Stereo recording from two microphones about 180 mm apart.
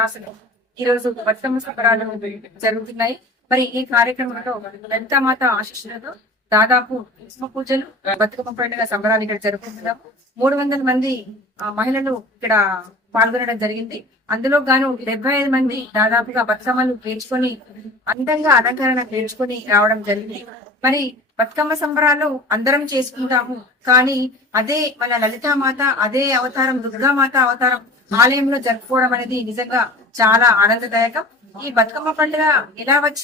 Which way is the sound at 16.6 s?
15° right (ahead or behind).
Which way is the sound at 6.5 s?
15° right (ahead or behind).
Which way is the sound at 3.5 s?
15° right (ahead or behind).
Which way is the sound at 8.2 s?
15° right (ahead or behind).